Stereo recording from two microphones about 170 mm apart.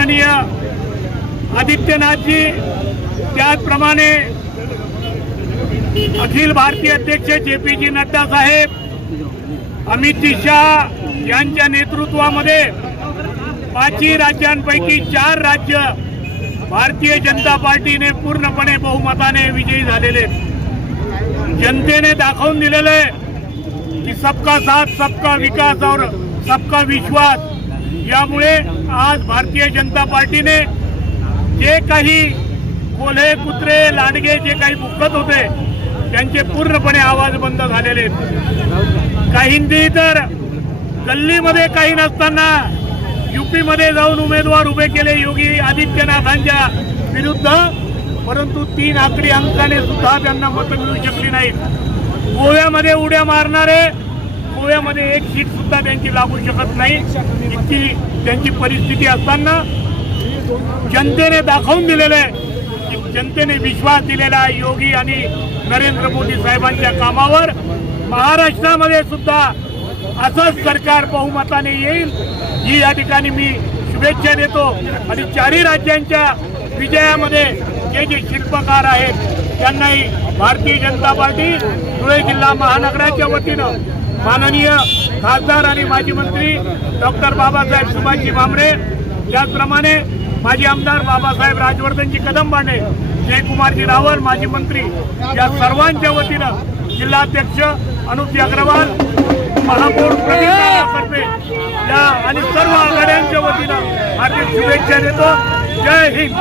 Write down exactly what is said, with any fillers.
आदित्यनाथजी, त्याचप्रमाणे अखिल भारतीय अध्यक्ष J P G Nadda साहेब, अमित शाह यांच्या नेतृत्वामध्ये पाचही राज्यांपैकी चार राज्य भारतीय जनता पार्टीने पूर्णपणे बहुमताने विजयी झालेले। जनतेने दाखवून दिलेलं आहे की सबका साथ, सबका विकास और सबका विश्वास, यामुळे आज भारतीय जनता पार्टीने जे काही कोल्हे कुत्रे लांडगे जे काही भुकत होते त्यांचे पूर्णपणे आवाज बंद झालेले। काहींनी तर गल्लीमध्ये काही नसताना यूपी मध्ये जाऊन उमेदवार उभे केले योगी आदित्यनाथांच्या विरुद्ध, परंतु तीन आकडी अंकाने सुद्धा त्यांना मतं मिळू शकली नाहीत। गोव्यामध्ये उड्या मारणारे गोव्यामध्ये एक सीट सुद्धा त्यांची लागू शकत नाही, इतकी त्यांची परिस्थिती असताना जनतेने दाखवून दिलेलं आहे की जनतेने विश्वास दिलेला योगी आणि नरेंद्र मोदी साहेबांच्या कामावर महाराष्ट्रामध्ये सुद्धा असंच सरकार बहुमताने येईल, ही या ठिकाणी मी शुभेच्छा देतो। आणि चारही राज्यांच्या विजयामध्ये जे जे शिल्पकार आहेत त्यांनाही भारतीय जनता पार्टी धुळे जिल्हा महानगराच्या वतीनं माननीय खासदार आणि माजी मंत्री डॉक्टर बाबासाहेब सुभाषजी भामरे, त्याचप्रमाणे माजी आमदार बाबासाहेब राजवर्धनजी कदमबांडे, जयकुमारजी रावल माजी मंत्री, या सर्वांच्या वतीनं जिल्हाध्यक्ष अनुप अग्रवाल, महापौर प्रदीप या आणि सर्व आघाड्यांच्या वतीनं हार्दिक शुभेच्छा देतो। जय हिंद।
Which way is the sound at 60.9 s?
15° left (ahead or behind).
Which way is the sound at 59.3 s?
15° left (ahead or behind).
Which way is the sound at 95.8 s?
15° left (ahead or behind).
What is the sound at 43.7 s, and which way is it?
Speech, 10° left (ahead or behind).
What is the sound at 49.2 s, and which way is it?
Speech, 15° left (ahead or behind).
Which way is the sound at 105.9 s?
10° left (ahead or behind).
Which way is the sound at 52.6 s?
15° left (ahead or behind).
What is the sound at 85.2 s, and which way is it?
Speech, 15° left (ahead or behind).